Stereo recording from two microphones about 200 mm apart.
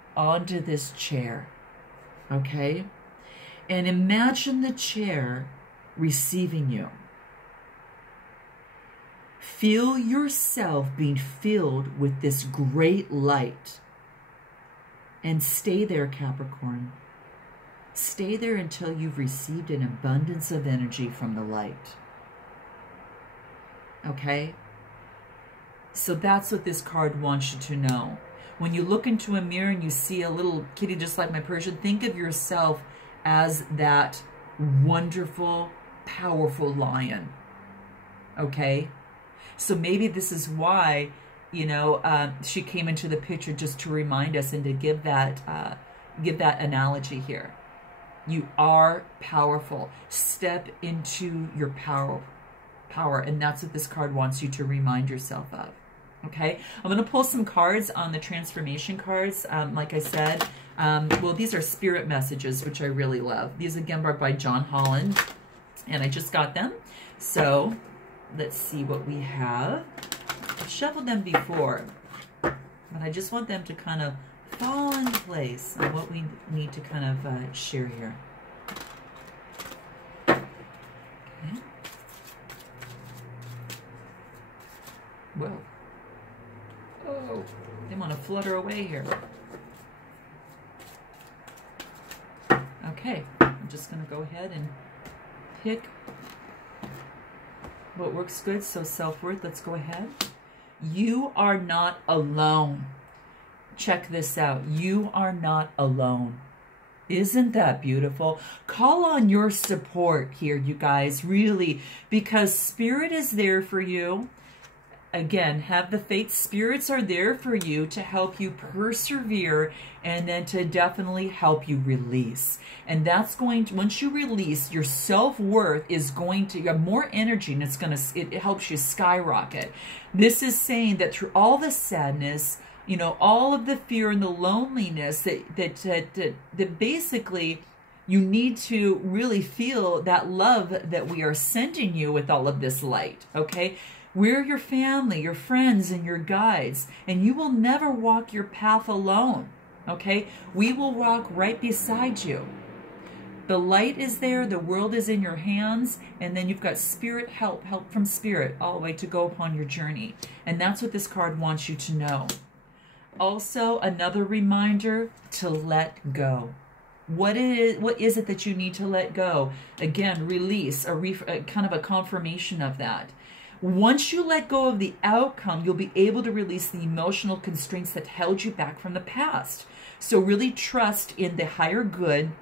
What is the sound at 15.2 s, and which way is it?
Speech, 45° right (ahead or behind).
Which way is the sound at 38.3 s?
55° right (ahead or behind).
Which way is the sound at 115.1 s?
50° right (ahead or behind).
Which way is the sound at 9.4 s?
45° right (ahead or behind).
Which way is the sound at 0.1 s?
45° right (ahead or behind).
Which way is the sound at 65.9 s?
50° right (ahead or behind).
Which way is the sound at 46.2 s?
45° right (ahead or behind).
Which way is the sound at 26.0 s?
45° right (ahead or behind).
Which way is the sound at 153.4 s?
45° right (ahead or behind).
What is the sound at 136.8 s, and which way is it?
Speech, 45° right (ahead or behind).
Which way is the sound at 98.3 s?
45° right (ahead or behind).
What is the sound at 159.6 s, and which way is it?
Speech, 45° right (ahead or behind).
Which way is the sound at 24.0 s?
45° right (ahead or behind).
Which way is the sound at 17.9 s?
45° right (ahead or behind).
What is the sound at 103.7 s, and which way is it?
Speech, 45° right (ahead or behind).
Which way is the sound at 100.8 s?
45° right (ahead or behind).